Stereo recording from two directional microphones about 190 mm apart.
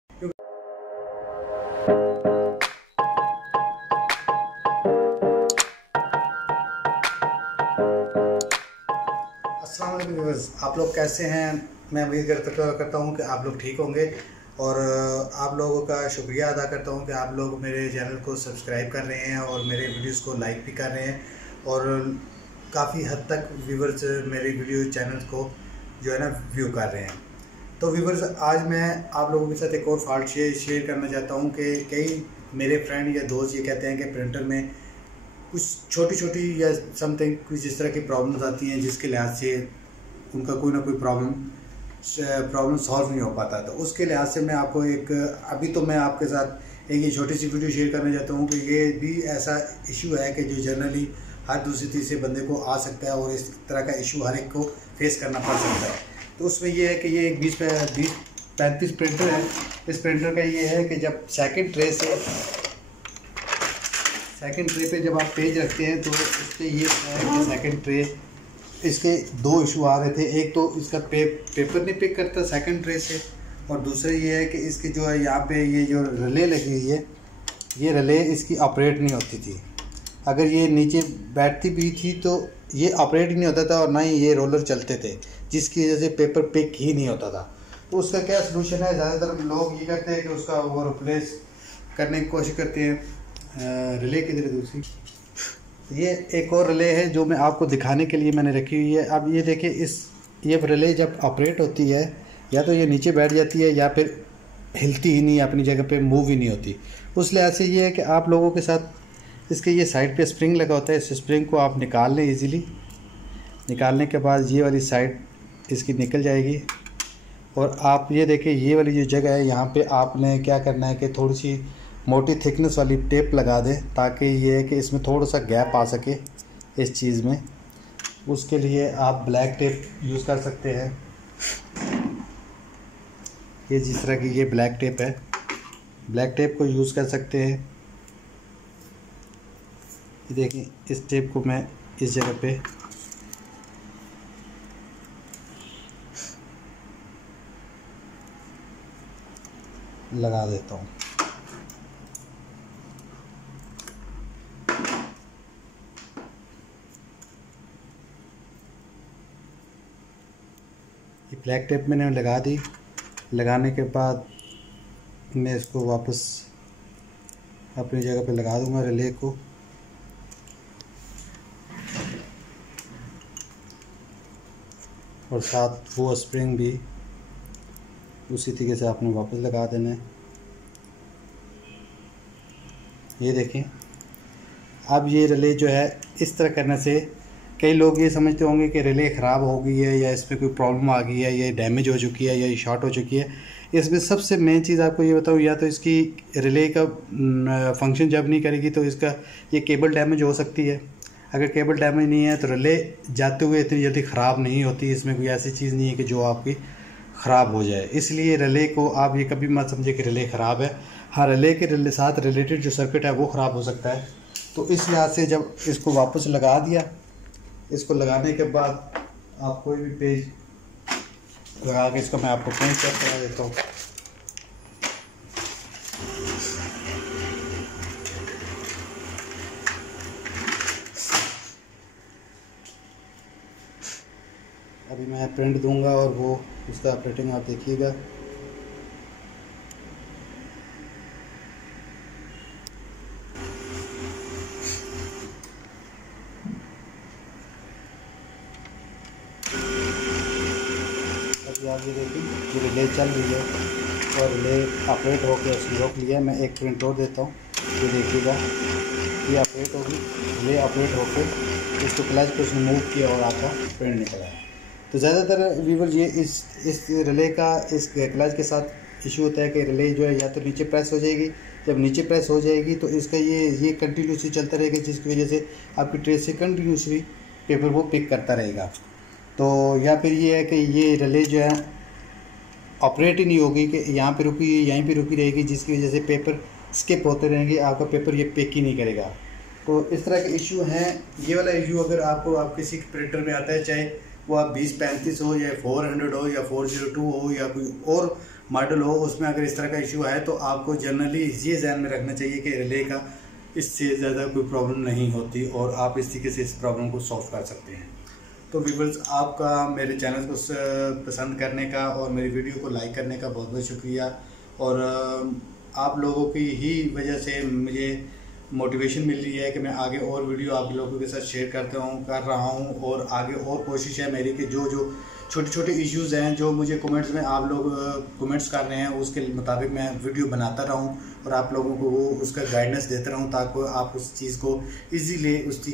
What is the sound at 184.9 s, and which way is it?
Speech, 15° right (ahead or behind).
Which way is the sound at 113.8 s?
5° right (ahead or behind).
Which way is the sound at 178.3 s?
30° left (ahead or behind).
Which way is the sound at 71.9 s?
5° left (ahead or behind).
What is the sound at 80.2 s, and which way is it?
A man's voice, 10° right (ahead or behind).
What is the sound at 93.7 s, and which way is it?
Speech, 10° right (ahead or behind).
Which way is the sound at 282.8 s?
35° left (ahead or behind).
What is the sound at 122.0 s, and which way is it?
Speech, 20° left (ahead or behind).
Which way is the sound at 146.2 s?
Centre (ahead or behind).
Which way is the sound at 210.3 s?
Centre (ahead or behind).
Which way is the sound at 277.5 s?
30° left (ahead or behind).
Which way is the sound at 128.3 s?
35° left (ahead or behind).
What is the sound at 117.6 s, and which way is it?
A man's voice, centre (ahead or behind).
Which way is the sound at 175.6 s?
25° left (ahead or behind).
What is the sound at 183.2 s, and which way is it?
A man's voice, 15° left (ahead or behind).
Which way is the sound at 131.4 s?
10° left (ahead or behind).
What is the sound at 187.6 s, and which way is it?
A man's voice, 5° left (ahead or behind).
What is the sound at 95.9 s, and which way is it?
A man's voice, 5° right (ahead or behind).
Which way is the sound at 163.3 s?
15° left (ahead or behind).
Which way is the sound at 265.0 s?
40° left (ahead or behind).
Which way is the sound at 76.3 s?
15° right (ahead or behind).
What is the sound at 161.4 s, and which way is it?
Speech, 10° right (ahead or behind).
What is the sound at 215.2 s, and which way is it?
Speech, 5° left (ahead or behind).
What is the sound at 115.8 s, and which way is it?
A man's voice, 5° right (ahead or behind).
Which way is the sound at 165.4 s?
10° left (ahead or behind).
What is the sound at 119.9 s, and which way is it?
Speech, 30° left (ahead or behind).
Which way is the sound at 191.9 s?
Centre (ahead or behind).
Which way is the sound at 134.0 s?
Centre (ahead or behind).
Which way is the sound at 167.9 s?
10° left (ahead or behind).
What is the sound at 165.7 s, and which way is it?
Speech, centre (ahead or behind).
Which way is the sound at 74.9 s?
Centre (ahead or behind).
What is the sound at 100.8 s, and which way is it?
A man's voice, 20° right (ahead or behind).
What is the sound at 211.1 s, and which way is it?
Speech, 10° right (ahead or behind).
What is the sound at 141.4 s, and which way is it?
Speech, centre (ahead or behind).